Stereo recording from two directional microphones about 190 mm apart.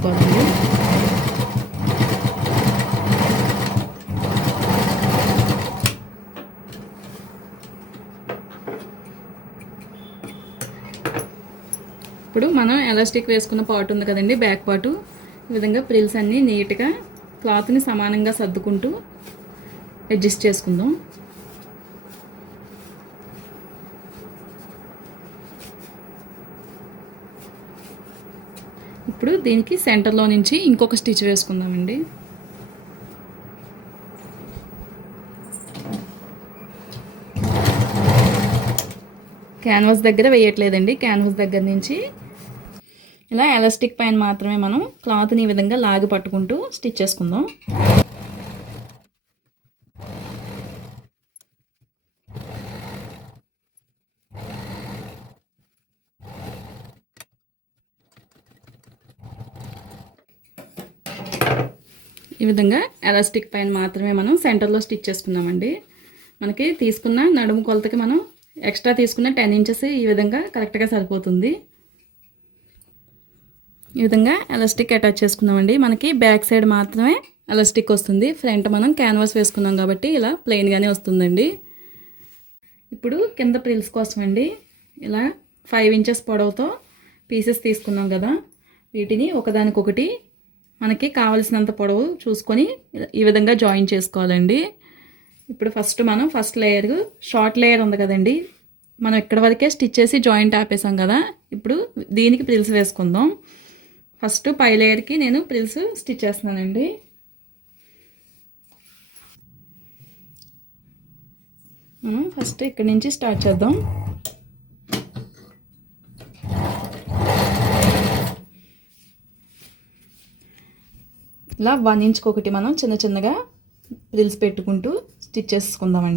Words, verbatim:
거든요. ఇప్పుడు మనం ఎలాస్టిక్ వేసుకున్న పార్ట్ ఉంది కదండి, బ్యాక్ పార్ట్, ఈ విధంగా ప్రిల్స్ అన్నీ నీట్గా క్లాత్ని సమానంగా సర్దుకుంటూ అడ్జస్ట్ చేసుకుందాం. ఇప్పుడు దీనికి సెంటర్లో నుంచి ఇంకొక స్టిచ్ వేసుకుందామండి. క్యాన్వాస్ దగ్గర వేయట్లేదండి, క్యాన్వాస్ దగ్గర నుంచి ఇలా ఎలాస్టిక్ పైన మాత్రమే మనం క్లాత్ని ఈ విధంగా లాగి పట్టుకుంటూ స్టిచ్ చేసుకుందాం. ఈ విధంగా ఎలాస్టిక్ పైన మాత్రమే మనం సెంటర్లో స్టిచ్ చేసుకుందామండి. మనకి తీసుకున్న నడుము కొలతకి మనం ఎక్స్ట్రా తీసుకున్న టెన్ ఇంచెస్ ఈ విధంగా కరెక్ట్గా సరిపోతుంది. ఈ విధంగా ఎలాస్టిక్ అటాచ్ చేసుకుందామండి. మనకి బ్యాక్ సైడ్ మాత్రమే ఎలాస్టిక్ వస్తుంది, ఫ్రంట్ మనం క్యాన్వాస్ వేసుకున్నాం కాబట్టి ఇలా ప్లెయిన్గానే వస్తుందండి. ఇప్పుడు కింద ప్రిల్స్ కోసం అండి ఇలా ఫైవ్ ఇంచెస్ పొడవుతో పీసెస్ తీసుకున్నాం కదా, వీటిని ఒకదానికొకటి మనకి కావలసినంత పొడవు చూసుకొని ఈ విధంగా జాయిన్ చేసుకోవాలండి. ఇప్పుడు ఫస్ట్ మనం ఫస్ట్ లేయర్ షార్ట్ లేయర్ ఉంది కదండి, మనం ఇక్కడ వరకే స్టిచ్ చేసి జాయింట్ ఆపేసాం కదా, ఇప్పుడు దీనికి ప్రిల్స్ వేసుకుందాం. ఫస్ట్ పై లేయర్కి నేను ప్రిల్స్ స్టిచ్ చేస్తున్నానండి. మనం ఫస్ట్ ఇక్కడ నుంచి స్టార్ట్ చేద్దాం. ఇలా వన్ ఇంచ్కి ఒకటి మనం చిన్న చిన్నగా ప్రిల్స్ పెట్టుకుంటూ స్టిచ్ చేసుకుందామండి.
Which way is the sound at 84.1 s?
60° right (ahead or behind).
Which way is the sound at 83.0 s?
55° right (ahead or behind).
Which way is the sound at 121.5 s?
35° right (ahead or behind).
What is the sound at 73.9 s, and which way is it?
Speech, 65° right (ahead or behind).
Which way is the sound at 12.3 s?
50° right (ahead or behind).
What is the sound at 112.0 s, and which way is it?
A woman's voice, 40° right (ahead or behind).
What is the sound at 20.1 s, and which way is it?
A woman's voice, 55° right (ahead or behind).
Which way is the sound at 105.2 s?
60° right (ahead or behind).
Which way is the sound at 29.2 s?
55° right (ahead or behind).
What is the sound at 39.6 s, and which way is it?
A woman's voice, 50° right (ahead or behind).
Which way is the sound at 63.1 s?
55° right (ahead or behind).